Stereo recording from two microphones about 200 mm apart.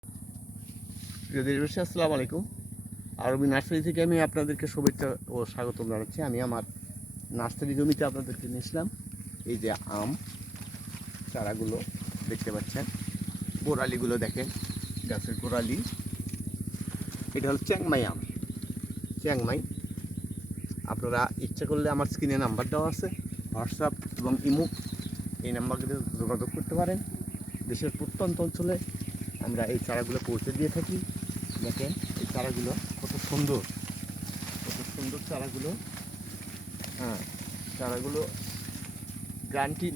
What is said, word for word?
প্রিয় দেশবাসী, আসসালামু আলাইকুম। আরবি নার্সারি থেকে আমি আপনাদেরকে শুভেচ্ছা ও স্বাগতম জানাচ্ছি। আমি আমার নার্সারি জমিতে আপনাদেরকে নিয়েছিলাম। এই যে আম চারাগুলো দেখতে পাচ্ছেন, গোড়ালিগুলো দেখেন, গাছের গোড়ালি। এটা হলো চ্যাংমাই আম, চ্যাংমাই। আপনারা ইচ্ছা করলে আমার স্ক্রিনে নাম্বার দেওয়া আছে, হোয়াটসঅ্যাপ এবং ইমো, এই নাম্বারগুলো যোগাযোগ করতে পারেন। দেশের প্রত্যন্ত অঞ্চলে আমরা এই চারাগুলো পৌঁছে দিয়ে থাকি। দেখেন এই চারাগুলো কত সুন্দর, কত সুন্দর চারাগুলো। হ্যাঁ, চারাগুলো গ্যারান্টি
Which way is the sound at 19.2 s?
15° left (ahead or behind).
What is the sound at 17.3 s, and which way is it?
Speech, 15° left (ahead or behind).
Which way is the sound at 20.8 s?
5° left (ahead or behind).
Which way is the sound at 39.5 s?
5° right (ahead or behind).